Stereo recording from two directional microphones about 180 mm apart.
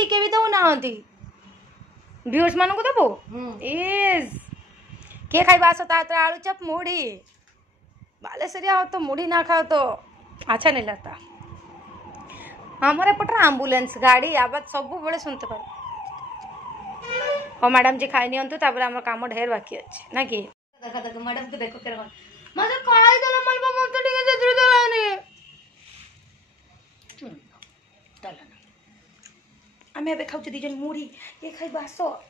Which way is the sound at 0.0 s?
25° right (ahead or behind).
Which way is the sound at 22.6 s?
25° left (ahead or behind).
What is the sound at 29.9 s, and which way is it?
A woman's voice, centre (ahead or behind).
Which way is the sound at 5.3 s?
15° right (ahead or behind).